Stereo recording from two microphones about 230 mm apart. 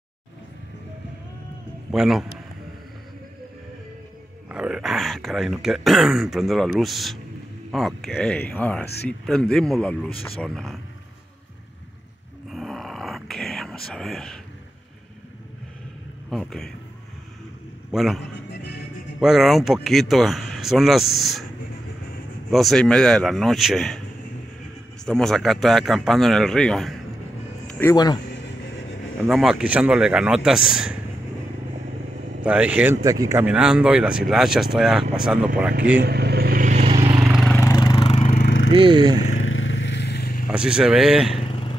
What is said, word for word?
Bueno, a ver, ah, caray, no quiere prender la luz. Ok, ahora sí prendimos la luz, zona. Ok, vamos a ver. Ok. Bueno, voy a grabar un poquito. Son las doce y media de la noche. Estamos acá todavía acampando en el río. Y bueno, andamos aquí echándole ganotas. Hay gente aquí caminando y las hilachas todavía pasando por aquí. Y así se ve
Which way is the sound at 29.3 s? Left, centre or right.
Centre.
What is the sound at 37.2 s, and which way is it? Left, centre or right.
Vehicle, centre.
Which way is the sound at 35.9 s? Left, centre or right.
Right.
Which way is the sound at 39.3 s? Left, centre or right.
Left.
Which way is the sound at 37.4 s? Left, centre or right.
Centre.